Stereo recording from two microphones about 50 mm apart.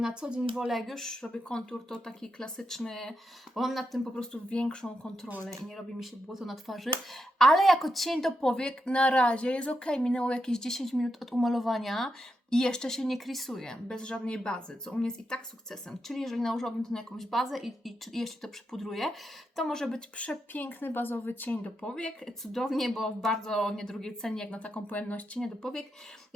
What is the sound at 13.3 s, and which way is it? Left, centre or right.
A woman's voice, centre.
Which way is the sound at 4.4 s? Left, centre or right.
Left.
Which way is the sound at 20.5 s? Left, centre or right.
Left.